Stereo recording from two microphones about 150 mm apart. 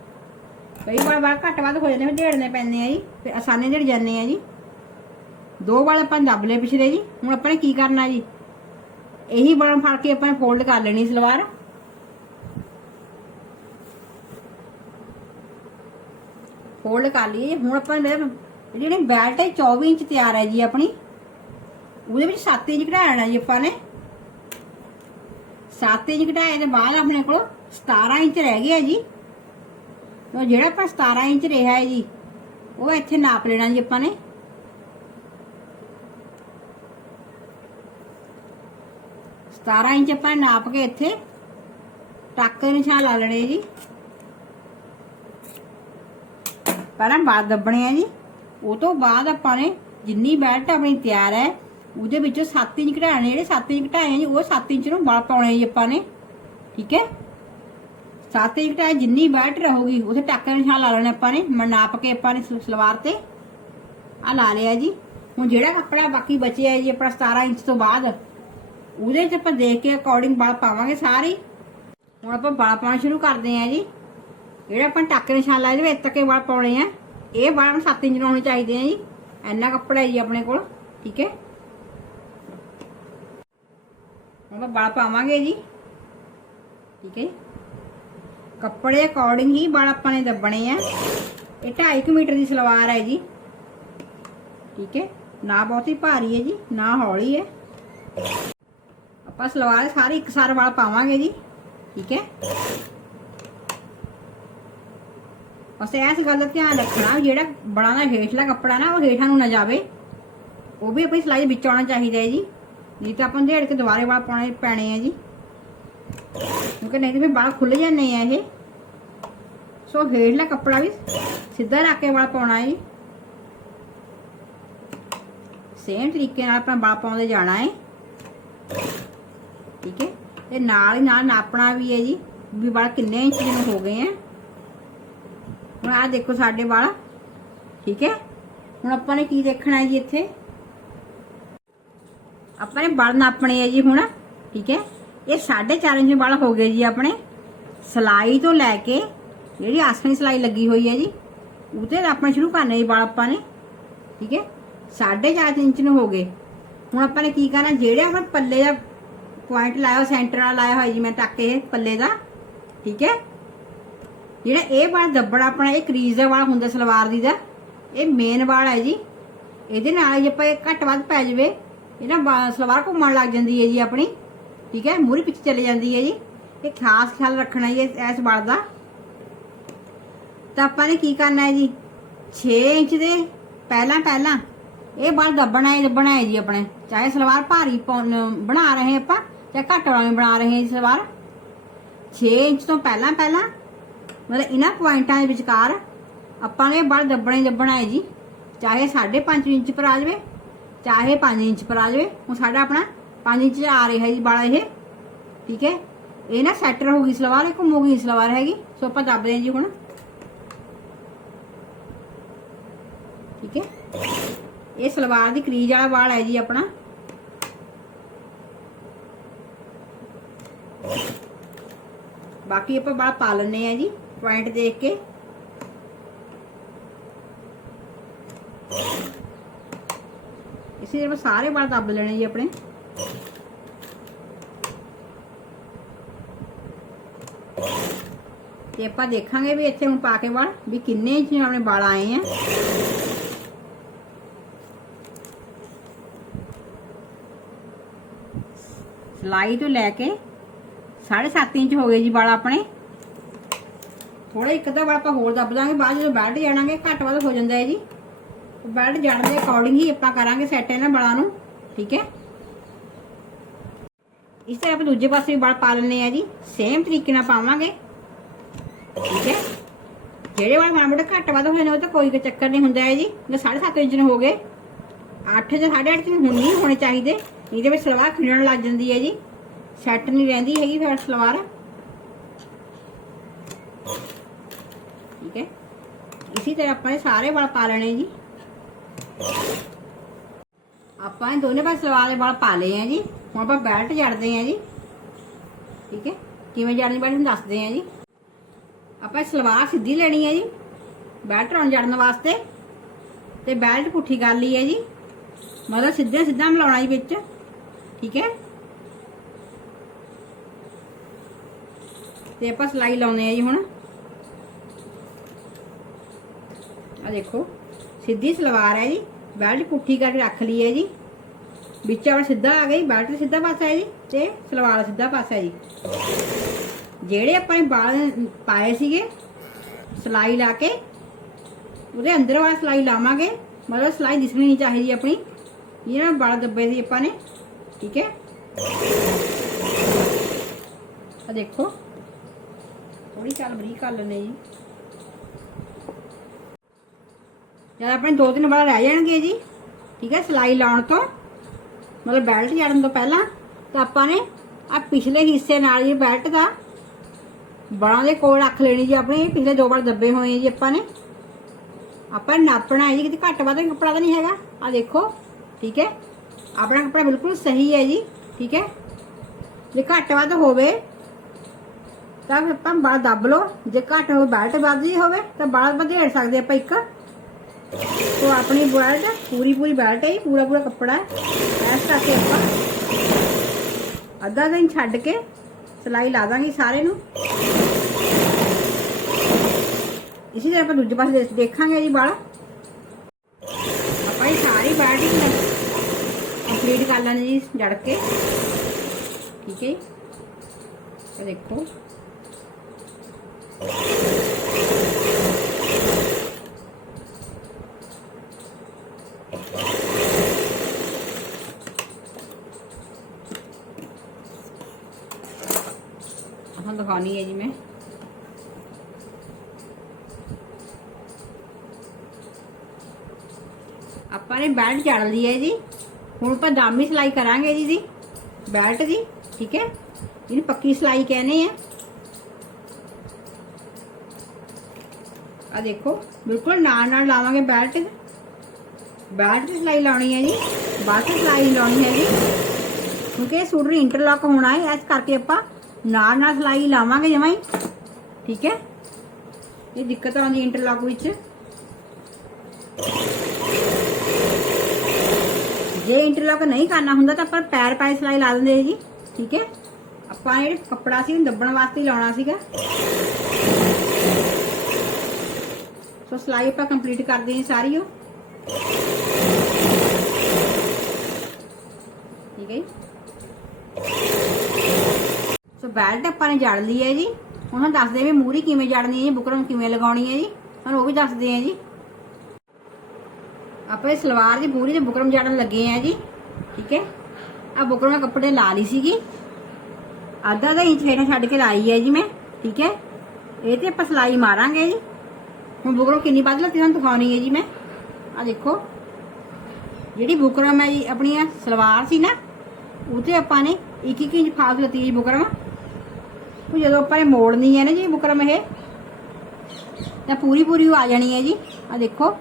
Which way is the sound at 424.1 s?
35° right (ahead or behind).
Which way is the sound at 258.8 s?
40° right (ahead or behind).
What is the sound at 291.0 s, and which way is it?
A woman's voice, 25° right (ahead or behind).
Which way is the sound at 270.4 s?
45° right (ahead or behind).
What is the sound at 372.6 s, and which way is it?
A woman's voice, 25° right (ahead or behind).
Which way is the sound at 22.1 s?
35° right (ahead or behind).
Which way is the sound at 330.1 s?
30° right (ahead or behind).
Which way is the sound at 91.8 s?
35° right (ahead or behind).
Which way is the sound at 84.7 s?
45° right (ahead or behind).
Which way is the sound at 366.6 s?
35° right (ahead or behind).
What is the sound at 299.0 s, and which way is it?
A woman's voice, 35° right (ahead or behind).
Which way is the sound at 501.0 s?
30° right (ahead or behind).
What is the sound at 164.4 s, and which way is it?
A woman's voice, 20° right (ahead or behind).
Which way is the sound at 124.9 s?
15° right (ahead or behind).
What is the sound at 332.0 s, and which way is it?
A woman's voice, 35° right (ahead or behind).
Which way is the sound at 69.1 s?
40° right (ahead or behind).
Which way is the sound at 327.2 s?
35° right (ahead or behind).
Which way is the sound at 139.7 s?
15° right (ahead or behind).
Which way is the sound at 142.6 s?
20° right (ahead or behind).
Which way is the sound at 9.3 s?
35° right (ahead or behind).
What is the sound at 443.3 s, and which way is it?
A woman's voice, 20° right (ahead or behind).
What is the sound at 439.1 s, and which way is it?
A woman's voice, 35° right (ahead or behind).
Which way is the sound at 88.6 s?
30° right (ahead or behind).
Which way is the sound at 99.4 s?
30° right (ahead or behind).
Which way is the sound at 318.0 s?
40° right (ahead or behind).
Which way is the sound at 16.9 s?
30° right (ahead or behind).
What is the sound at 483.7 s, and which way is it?
A woman's voice, 30° right (ahead or behind).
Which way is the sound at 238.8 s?
25° right (ahead or behind).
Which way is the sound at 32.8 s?
35° right (ahead or behind).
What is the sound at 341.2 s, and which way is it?
A woman's voice, 30° right (ahead or behind).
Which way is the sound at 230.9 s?
25° right (ahead or behind).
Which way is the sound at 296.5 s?
25° right (ahead or behind).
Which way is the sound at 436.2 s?
35° right (ahead or behind).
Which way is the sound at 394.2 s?
40° right (ahead or behind).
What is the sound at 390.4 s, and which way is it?
A woman's voice, 25° right (ahead or behind).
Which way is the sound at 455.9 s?
20° right (ahead or behind).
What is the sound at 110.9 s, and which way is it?
A woman's voice, 30° right (ahead or behind).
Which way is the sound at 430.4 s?
35° right (ahead or behind).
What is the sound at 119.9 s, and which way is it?
A woman's voice, 25° right (ahead or behind).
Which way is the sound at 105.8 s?
30° right (ahead or behind).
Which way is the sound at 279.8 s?
30° right (ahead or behind).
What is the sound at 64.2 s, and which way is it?
A woman's voice, 30° right (ahead or behind).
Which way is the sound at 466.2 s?
30° right (ahead or behind).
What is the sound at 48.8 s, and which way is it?
A woman's voice, 35° right (ahead or behind).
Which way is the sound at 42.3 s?
35° right (ahead or behind).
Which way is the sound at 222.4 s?
30° right (ahead or behind).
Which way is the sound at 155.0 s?
30° right (ahead or behind).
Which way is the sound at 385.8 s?
20° right (ahead or behind).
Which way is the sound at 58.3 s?
35° right (ahead or behind).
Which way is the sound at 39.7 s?
35° right (ahead or behind).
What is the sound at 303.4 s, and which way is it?
A woman's voice, 35° right (ahead or behind).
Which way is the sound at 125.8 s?
25° right (ahead or behind).